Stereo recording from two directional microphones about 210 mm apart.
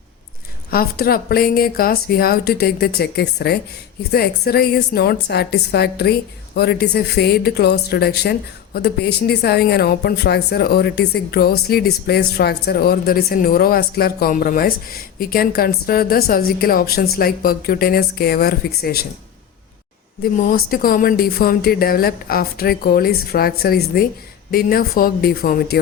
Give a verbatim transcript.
After applying a cast, we have to take the check X-ray. If the X-ray is not satisfactory, or it is a failed closed reduction, or the patient is having an open fracture, or it is a grossly displaced fracture, or there is a neurovascular compromise, we can consider the surgical options like percutaneous K-wire fixation. The most common deformity developed after a Colles fracture is the Dinner-Fork deformity.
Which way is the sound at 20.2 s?
45° left (ahead or behind).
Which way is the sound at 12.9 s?
45° left (ahead or behind).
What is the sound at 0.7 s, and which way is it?
Speech, 45° left (ahead or behind).